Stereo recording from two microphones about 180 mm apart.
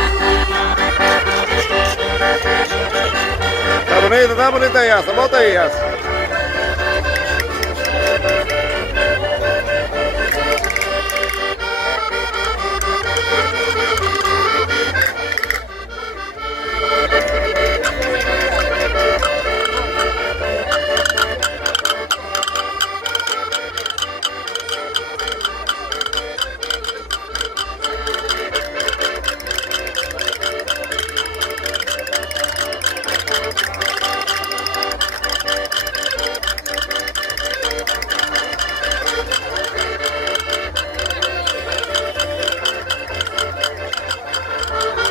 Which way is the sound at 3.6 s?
5° left (ahead or behind).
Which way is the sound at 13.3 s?
Centre (ahead or behind).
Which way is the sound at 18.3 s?
5° left (ahead or behind).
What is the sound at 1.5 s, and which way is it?
Music, centre (ahead or behind).